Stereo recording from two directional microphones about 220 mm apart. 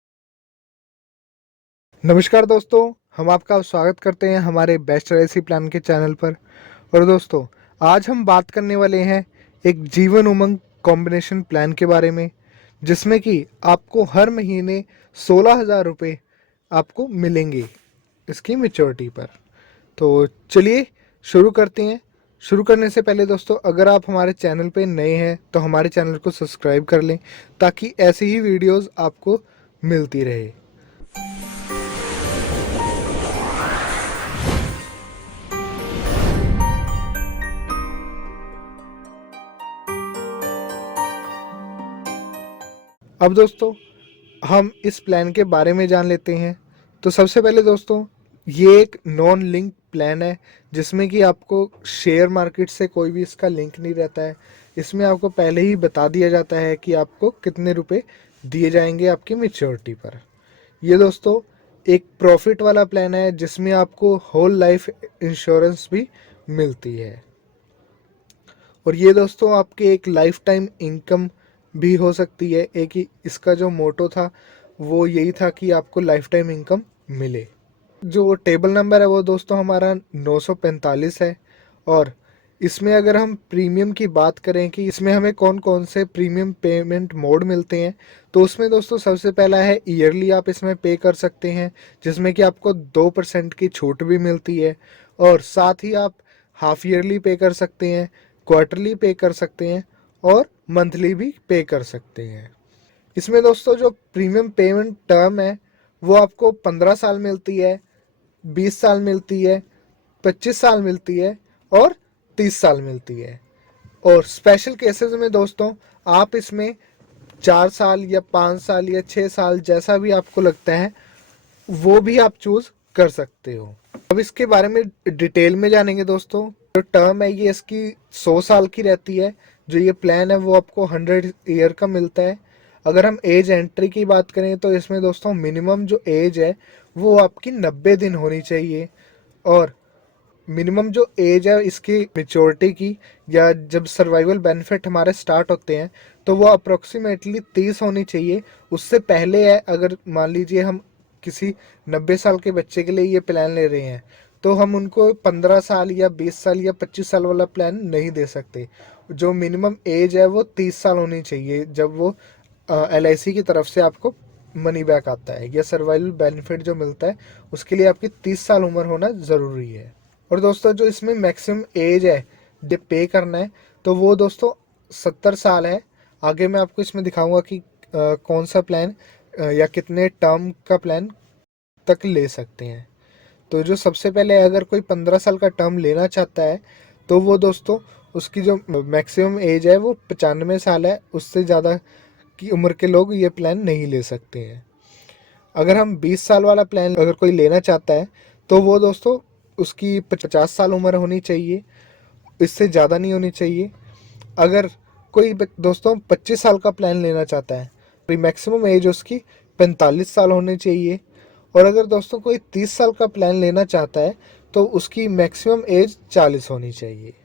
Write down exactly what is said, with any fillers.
नमस्कार दोस्तों, हम आपका स्वागत करते हैं हमारे बेस्ट रेसिपी प्लान के चैनल पर। और दोस्तों, आज हम बात करने वाले हैं एक जीवन उमंग कॉम्बिनेशन प्लान के बारे में, जिसमें कि आपको हर महीने सोलह हज़ार रुपये आपको मिलेंगे इसकी मैच्योरिटी पर। तो चलिए शुरू करते हैं। शुरू करने से पहले दोस्तों, अगर आप हमारे चैनल पे नए हैं तो हमारे चैनल को सब्सक्राइब कर लें, ताकि ऐसी ही वीडियोज़ आपको मिलती रहे। अब दोस्तों, हम इस प्लान के बारे में जान लेते हैं। तो सबसे पहले दोस्तों, ये एक नॉन लिंक प्लान है, जिसमें कि आपको शेयर मार्केट से कोई भी इसका लिंक नहीं रहता है। इसमें आपको पहले ही बता दिया जाता है कि आपको कितने रुपए दिए जाएंगे आपकी मैच्योरिटी पर। ये दोस्तों एक प्रॉफिट वाला प्लान है, जिसमें आपको होल लाइफ इंश्योरेंस भी मिलती है। और ये दोस्तों आपके एक लाइफ टाइम इनकम भी हो सकती है। एक ही इसका जो मोटो था वो यही था कि आपको लाइफ टाइम इनकम मिले। जो टेबल नंबर है वो दोस्तों हमारा नौ सौ पैंतालीस है। और इसमें अगर हम प्रीमियम की बात करें कि इसमें हमें कौन कौन से प्रीमियम पेमेंट मोड मिलते हैं, तो उसमें दोस्तों सबसे पहला है ईयरली आप इसमें पे कर सकते हैं, जिसमें कि आपको दो परसेंट की छूट भी मिलती है। और साथ ही आप हाफ ईयरली पे कर सकते हैं, क्वार्टरली पे कर सकते हैं और मंथली भी पे कर सकते हैं। इसमें दोस्तों जो प्रीमियम पेमेंट टर्म है वो आपको पंद्रह साल मिलती है, बीस साल मिलती है, पच्चीस साल मिलती है और तीस साल मिलती है। और स्पेशल केसेस में दोस्तों आप इसमें चार साल या पाँच साल या छः साल जैसा भी आपको लगता है वो भी आप चूज़ कर सकते हो। अब इसके बारे में डिटेल में जानेंगे दोस्तों। जो टर्म है ये इसकी सौ साल की रहती है। जो ये प्लान है वो आपको हंड्रेड ईयर का मिलता है। अगर हम एज एंट्री की बात करें तो इसमें दोस्तों मिनिमम जो एज है वो आपकी नब्बे दिन होनी चाहिए। और मिनिमम जो एज है इसकी मैच्योरिटी की, या जब सर्वाइवल बेनिफिट हमारे स्टार्ट होते हैं, तो वो अप्रोक्सीमेटली तीस होनी चाहिए। उससे पहले है, अगर मान लीजिए हम किसी नब्बे साल के बच्चे के लिए ये प्लान ले रहे हैं, तो हम उनको पंद्रह साल या बीस साल या पच्चीस साल वाला प्लान नहीं दे सकते। जो मिनिमम एज है वो तीस साल होनी चाहिए जब वो एल आई सी की तरफ से आपको मनी बैक आता है, या सर्वाइवल बेनिफिट जो मिलता है उसके लिए आपकी तीस साल उम्र होना ज़रूरी है। और दोस्तों जो इसमें मैक्सिमम एज है जो पे करना है, तो वो दोस्तों सत्तर साल है। आगे मैं आपको इसमें दिखाऊंगा कि आ, कौन सा प्लान आ, या कितने टर्म का प्लान तक ले सकते हैं। तो जो सबसे पहले अगर कोई पंद्रह साल का टर्म लेना चाहता है, तो वो दोस्तों उसकी जो मैक्सिमम एज है वो पचानवे साल है। उससे ज़्यादा की उम्र के लोग ये प्लान नहीं ले सकते हैं। अगर हम बीस साल वाला प्लान अगर कोई लेना चाहता है, तो वो दोस्तों उसकी पचास साल उम्र होनी चाहिए, इससे ज़्यादा नहीं होनी चाहिए। अगर कोई दोस्तों पच्चीस साल का प्लान लेना चाहता है, तो मैक्सिमम एज उसकी पैंतालीस साल होनी चाहिए। और अगर दोस्तों कोई तीस साल का प्लान लेना चाहता है, तो उसकी मैक्सिमम एज चालीस होनी चाहिए।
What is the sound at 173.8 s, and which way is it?
Speech, 45° left (ahead or behind).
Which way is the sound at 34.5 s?
Centre (ahead or behind).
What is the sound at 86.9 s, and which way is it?
Speech, 50° left (ahead or behind).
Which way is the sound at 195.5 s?
40° left (ahead or behind).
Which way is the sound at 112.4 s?
50° left (ahead or behind).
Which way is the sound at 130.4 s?
45° left (ahead or behind).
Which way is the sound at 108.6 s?
50° left (ahead or behind).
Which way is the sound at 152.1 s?
45° left (ahead or behind).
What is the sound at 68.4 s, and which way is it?
Speech, 50° left (ahead or behind).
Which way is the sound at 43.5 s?
50° left (ahead or behind).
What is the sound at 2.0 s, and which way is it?
Speech, 40° left (ahead or behind).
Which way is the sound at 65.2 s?
50° left (ahead or behind).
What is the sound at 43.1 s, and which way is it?
Speech, 50° left (ahead or behind).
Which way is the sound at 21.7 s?
50° left (ahead or behind).